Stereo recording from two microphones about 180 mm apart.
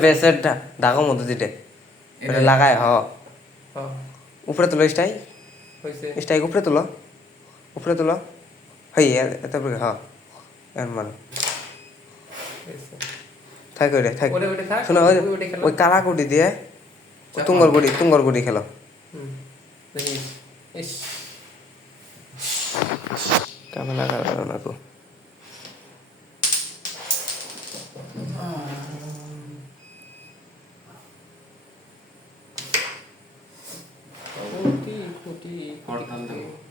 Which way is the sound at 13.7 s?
20° left (ahead or behind).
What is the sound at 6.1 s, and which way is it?
Speech, 10° left (ahead or behind).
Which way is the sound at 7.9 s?
10° left (ahead or behind).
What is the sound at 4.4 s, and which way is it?
Speech, 10° left (ahead or behind).